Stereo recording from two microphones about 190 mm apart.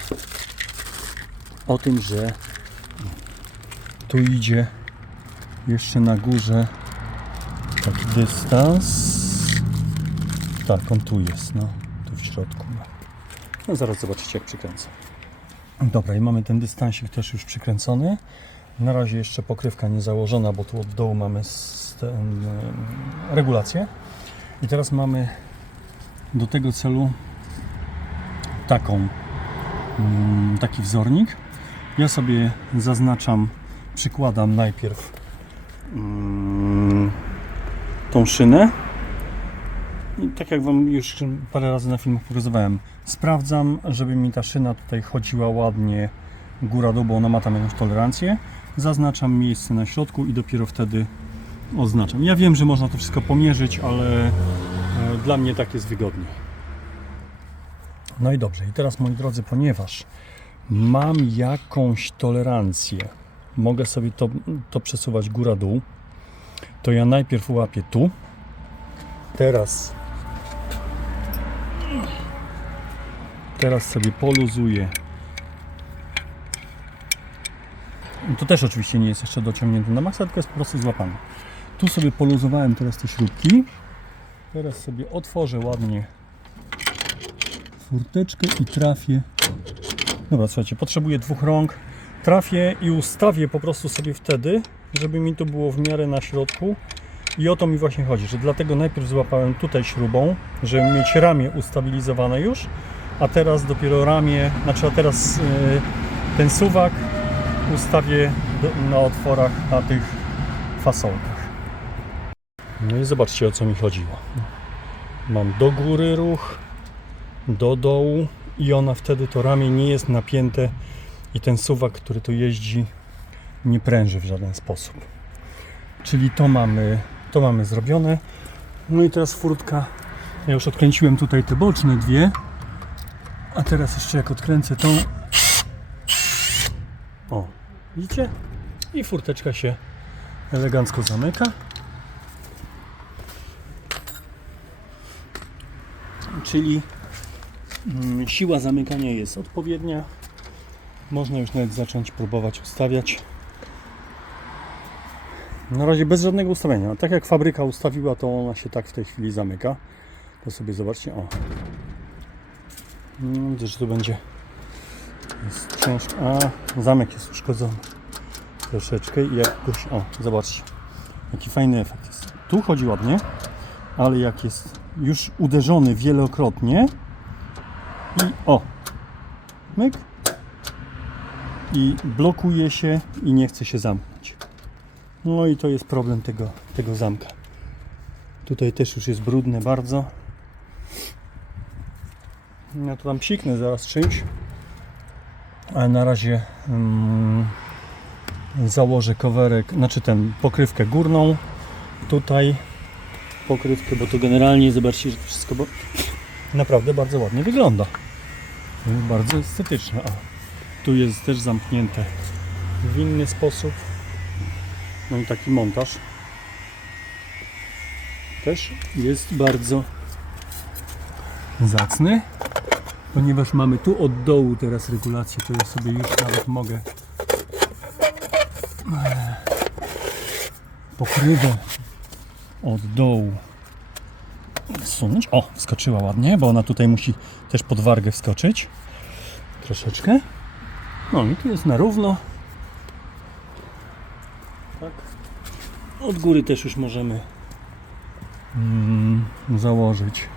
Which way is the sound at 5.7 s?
10° right (ahead or behind).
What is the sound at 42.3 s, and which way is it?
Speech, 15° right (ahead or behind).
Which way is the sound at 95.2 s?
5° right (ahead or behind).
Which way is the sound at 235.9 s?
25° right (ahead or behind).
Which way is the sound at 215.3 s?
10° right (ahead or behind).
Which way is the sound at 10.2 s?
25° right (ahead or behind).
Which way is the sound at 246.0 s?
50° right (ahead or behind).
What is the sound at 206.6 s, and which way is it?
Speech, 25° right (ahead or behind).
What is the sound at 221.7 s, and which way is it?
Speech, 10° right (ahead or behind).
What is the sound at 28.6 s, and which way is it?
Speech, 20° right (ahead or behind).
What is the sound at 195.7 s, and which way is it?
Speech, 15° right (ahead or behind).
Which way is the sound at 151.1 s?
35° right (ahead or behind).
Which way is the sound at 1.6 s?
20° right (ahead or behind).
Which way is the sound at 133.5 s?
15° right (ahead or behind).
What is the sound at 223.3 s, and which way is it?
Speech, 10° right (ahead or behind).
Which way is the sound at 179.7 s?
20° right (ahead or behind).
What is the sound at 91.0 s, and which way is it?
Speech, 5° right (ahead or behind).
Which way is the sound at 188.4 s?
30° right (ahead or behind).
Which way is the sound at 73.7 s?
10° right (ahead or behind).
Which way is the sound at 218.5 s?
15° right (ahead or behind).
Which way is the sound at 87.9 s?
25° right (ahead or behind).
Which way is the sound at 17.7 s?
20° right (ahead or behind).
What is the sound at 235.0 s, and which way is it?
Speech, 40° right (ahead or behind).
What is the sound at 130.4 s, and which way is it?
Speech, 35° right (ahead or behind).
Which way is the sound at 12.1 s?
25° right (ahead or behind).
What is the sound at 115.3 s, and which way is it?
Speech, 5° left (ahead or behind).